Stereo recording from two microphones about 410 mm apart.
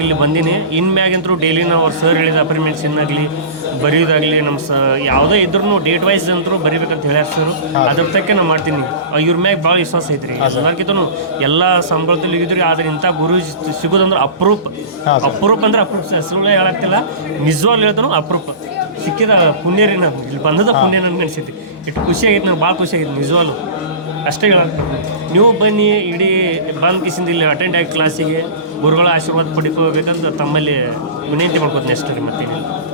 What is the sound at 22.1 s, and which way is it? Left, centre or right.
A man's voice, right.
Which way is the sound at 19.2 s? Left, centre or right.
Right.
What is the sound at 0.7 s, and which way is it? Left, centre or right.
A man's voice, right.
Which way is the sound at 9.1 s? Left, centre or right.
Right.